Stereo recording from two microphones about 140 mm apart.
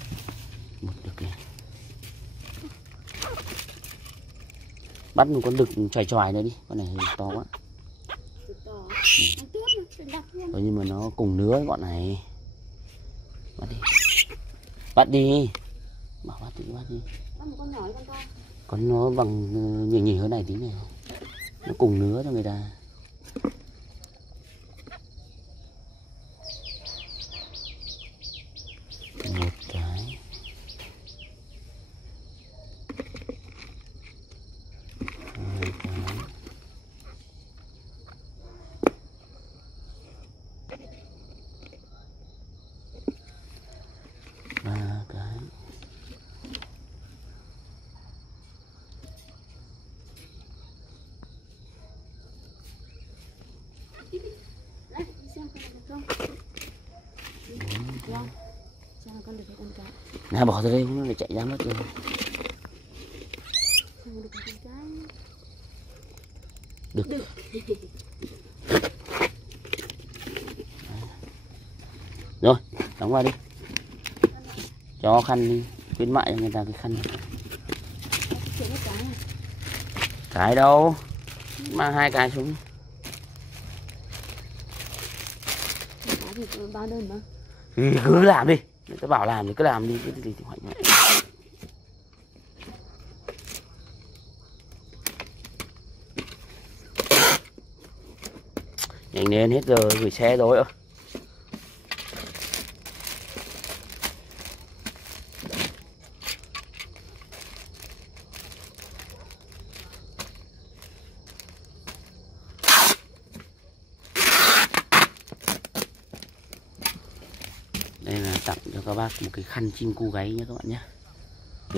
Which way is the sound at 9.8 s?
55° right (ahead or behind).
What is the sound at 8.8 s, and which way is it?
Owl, 85° right.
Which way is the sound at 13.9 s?
15° right (ahead or behind).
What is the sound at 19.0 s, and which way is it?
Speech, 35° right (ahead or behind).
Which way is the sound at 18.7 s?
20° right (ahead or behind).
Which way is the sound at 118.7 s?
5° left (ahead or behind).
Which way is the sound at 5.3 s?
30° right (ahead or behind).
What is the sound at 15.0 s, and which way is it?
Speech, 40° right (ahead or behind).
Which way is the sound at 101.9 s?
10° right (ahead or behind).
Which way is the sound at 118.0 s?
15° left (ahead or behind).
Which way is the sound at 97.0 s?
10° right (ahead or behind).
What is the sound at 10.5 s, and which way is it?
Speech, 20° right (ahead or behind).